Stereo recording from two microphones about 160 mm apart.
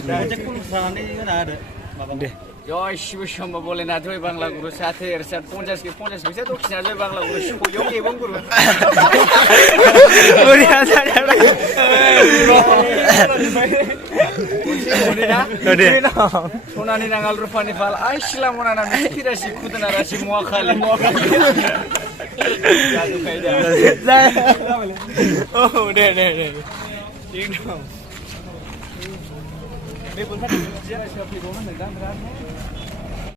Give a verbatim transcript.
जय शिव शम्भ बोलेनाथ जय बांग्ला गुरु साथीहरु साथ पचास के पचास पैसा दक्षिणा जय बांग्ला गुरु सुयोग एवं गुरु सनानि नांगाल रुफानि फाल आइ सिला मनाना मिथि राशि खुदना राशि मुवाखालि मुवाखालि ओ दे दे दे एकदम बे बोलबा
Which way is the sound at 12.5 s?
55° right (ahead or behind).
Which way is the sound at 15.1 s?
5° right (ahead or behind).